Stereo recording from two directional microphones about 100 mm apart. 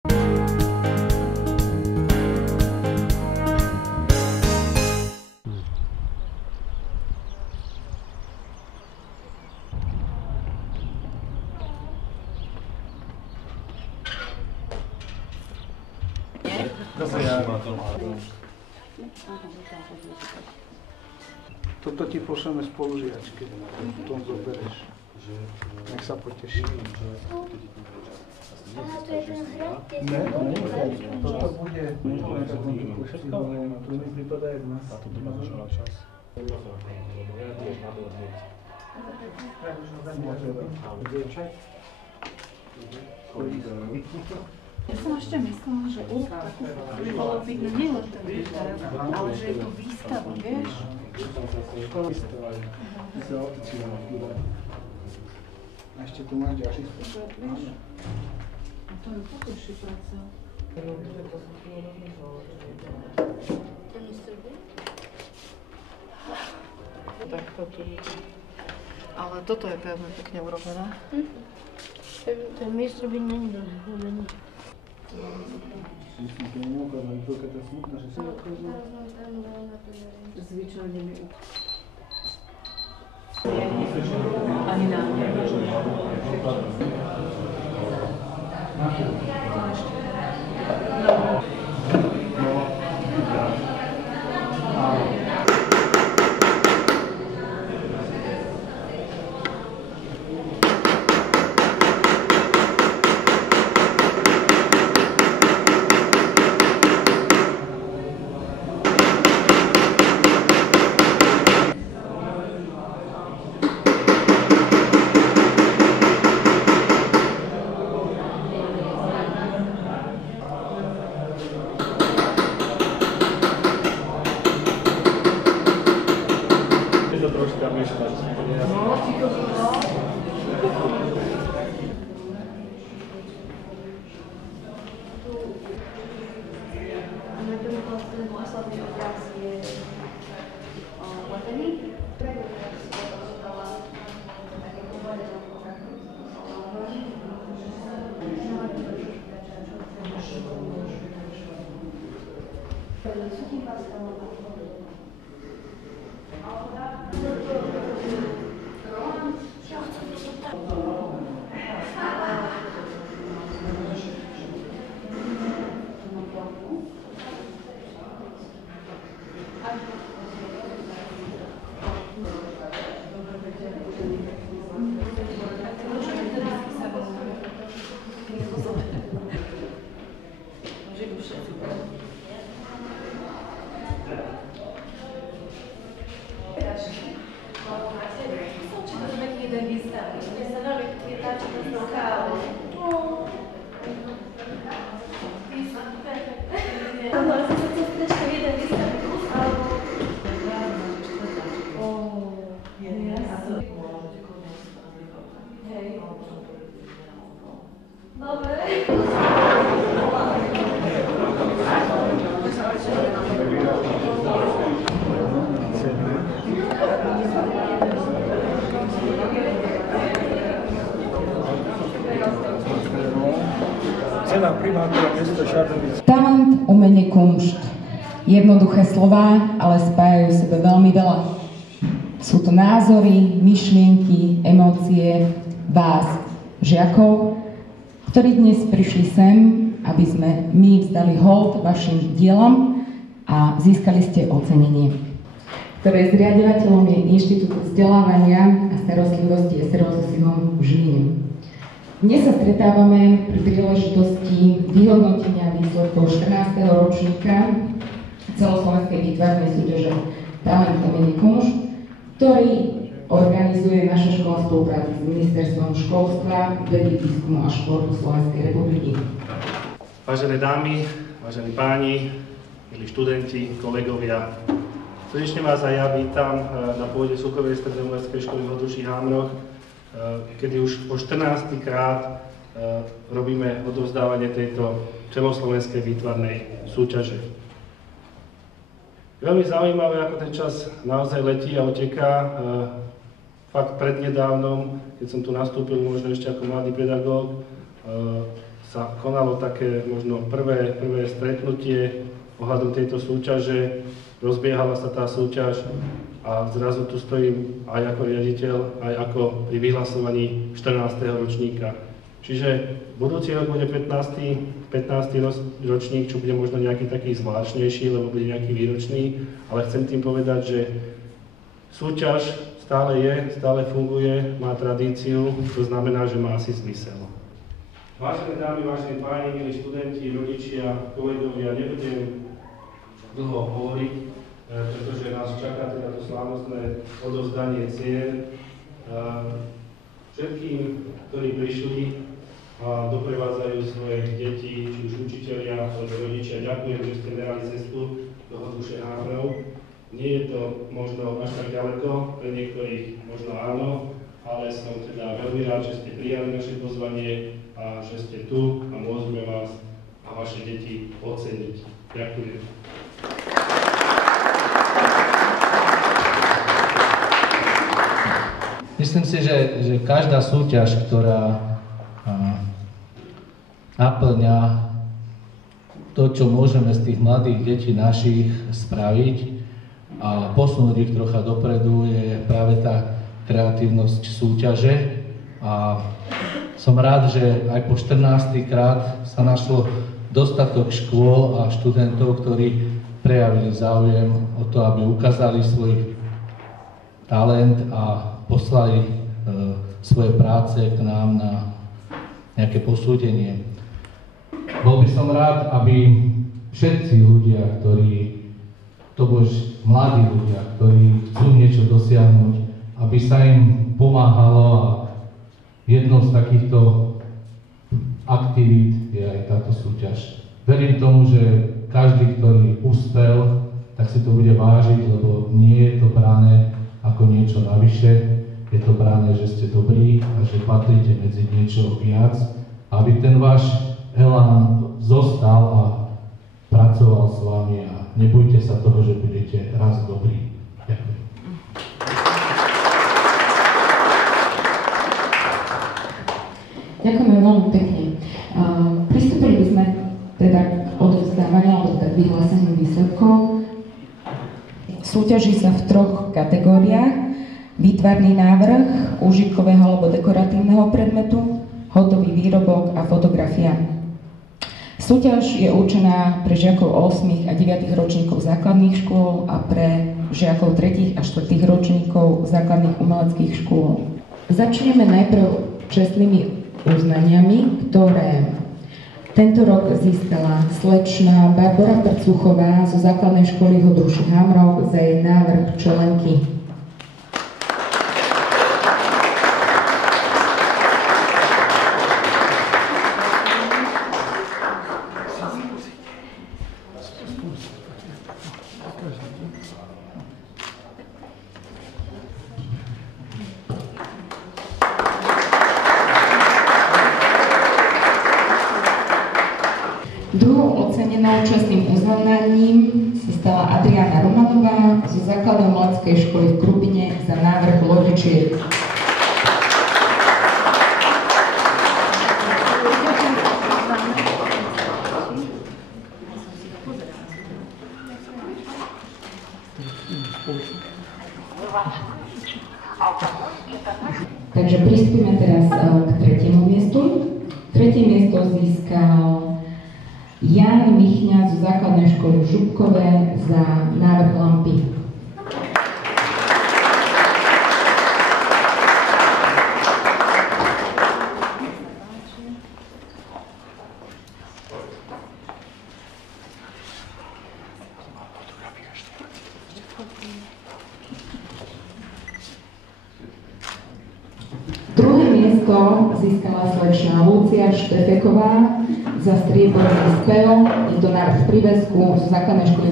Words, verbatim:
Toto ti pošleme spolužiačke, potom zobereš. Nech sa poteší. Aha, to je ten hrad? Ne, to nie je hrad. Toto bude... To mi prípada jak nás. A to by ma začala čas. Ja som ešte myslela, že urob takú bolo vidno nielen ten výstav, ale že je to výstava, vieš? Výstava, že sa otočila na chvíľu. A ešte tu máš ďalší spôsob, vieš? A to je poteší práca. Ten istý? Tak toto je. Ale toto je pevne pekne urobené. Ten mister by není dobrý urobený. Zvyčajne mi u... Ani na mňa. Talent, umenie, kumšt. Jednoduché slová, ale spájajú v sebe veľmi veľa. Sú to názory, myšlienky, emócie vás, žiakov, ktorí dnes prišli sem, aby sme my vzdali hold vašim dielom a získali ste ocenenie, ktoré zriaďovateľom je Inštitút vzdelávania a starostlivosti es er o Sosihom v Žiline. Dnes sa stretávame pri príležitosti vyhodnotenia výsledkov štrnásteho ročníka celoslovenskej výtvarnej súťaže Talent, umenie, kumšt, ktorý organizuje naša škola v spolupráci s Ministerstvom školstva, vedy, výskumu a športu Slovenskej republiky. Vážené dámy, vážení páni, milí študenti, kolegovia, srdečne vás aj ja vítam na pôde súkromnej strednej umeleckej školy v Hodruších Hámroch, kedy už po štrnásteho krát robíme odovzdávanie tejto celoslovenskej výtvarnej súťaže. Veľmi zaujímavé, ako ten čas naozaj letí a uteká. Fakt prednedávnom, keď som tu nastúpil možno ešte ako mladý pedagóg, sa konalo také možno prvé, prvé stretnutie ohľadom tejto súťaže. Rozbiehala sa tá súťaž a zrazu tu stojím aj ako riaditeľ, aj ako pri vyhlasovaní štrnásteho ročníka. Čiže budúci rok bude pätnásty ročník, čo bude možno nejaký taký zvláštnejší, lebo bude nejaký výročný, ale chcem tým povedať, že súťaž stále je, stále funguje, má tradíciu, to znamená, že má asi zmysel. Vážené dámy, vážení páni, milí študenti, rodičia, kolegovia, nebudem dlho hovoriť, pretože nás čaká teda to slávnostné odovzdanie cien. Všetkým, ktorí prišli a doprevádzajú svoje deti, či už učitelia alebo rodičia, ďakujem, že ste merali cestu do Hotuše Hámrov. Nie je to možno až tak ďaleko, pre niektorých možno áno, ale som teda veľmi rád, že ste prijali naše pozvanie a že ste tu a môžeme vás a vaše deti oceniť. Ďakujem. Myslím si, že, že každá súťaž, ktorá a, naplňa to, čo môžeme z tých mladých detí našich spraviť a posunúť ich trocha dopredu, je práve tá kreatívnosť súťaže. A som rád, že aj po štrnástym krát sa našlo dostatok škôl a študentov, ktorí prejavili záujem o to, aby ukázali svoj talent a poslali e, svoje práce k nám na nejaké posúdenie. Bol by som rád, aby všetci ľudia, ktorí, to bož mladí ľudia, ktorí chcú niečo dosiahnuť, aby sa im pomáhalo a jednou z takýchto aktivít je aj táto súťaž. Verím tomu, že každý, ktorý uspel, tak si to bude vážiť, lebo nie je to brané ako niečo navyše. Je to brané, že ste dobrí a že patríte medzi niečo viac, aby ten váš elán zostal a pracoval s vami a nebojte sa toho, že budete raz dobrí. Ďakujem. Ďakujeme veľmi pekne. Uh, pristúpili by sme teda k odovzdávaniu alebo k vyhláseniu výsledkov. Súťaží sa v troch kategóriách. Výtvarný návrh, užitkového alebo dekoratívneho predmetu, hotový výrobok a fotografia. Súťaž je určená pre žiakov ôsmych a deviatych ročníkov základných škôl a pre žiakov tretích a štvrtých ročníkov základných umeleckých škôl. Začneme najprv čestnými uznaniami, ktoré tento rok získala slečna Barbora Percuchová zo základnej školy Hotuši Hámrov za jej návrh čelenky. Druhou ocenenou čestným uznaním sa stala Adriana Romanová zo základnej umeleckej školy v Krupine za návrh lodičiek. Takže pristúpime teraz k tretiemu miestu. Tretie miesto získal Jan Michňa zo základnej školy Župkové za návrh lampy. Druhé miesto získala slečna Lucia Štefeková za strieborný spev. Je to návrh prívesku zo základnej školy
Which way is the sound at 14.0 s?
10° right (ahead or behind).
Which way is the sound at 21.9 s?
15° right (ahead or behind).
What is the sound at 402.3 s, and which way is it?
A man's voice, 10° right (ahead or behind).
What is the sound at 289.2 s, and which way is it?
A man's voice, 10° right (ahead or behind).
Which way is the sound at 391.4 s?
10° right (ahead or behind).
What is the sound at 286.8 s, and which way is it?
A man's voice, 15° right (ahead or behind).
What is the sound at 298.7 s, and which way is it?
A man's voice, 10° right (ahead or behind).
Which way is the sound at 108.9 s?
15° right (ahead or behind).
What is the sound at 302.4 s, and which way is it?
A man's voice, 10° right (ahead or behind).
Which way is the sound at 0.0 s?
Centre (ahead or behind).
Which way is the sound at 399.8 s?
10° right (ahead or behind).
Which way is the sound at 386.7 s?
10° right (ahead or behind).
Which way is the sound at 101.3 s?
15° right (ahead or behind).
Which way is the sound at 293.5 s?
15° right (ahead or behind).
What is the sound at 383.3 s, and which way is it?
A man's voice, 10° right (ahead or behind).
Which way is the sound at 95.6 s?
35° right (ahead or behind).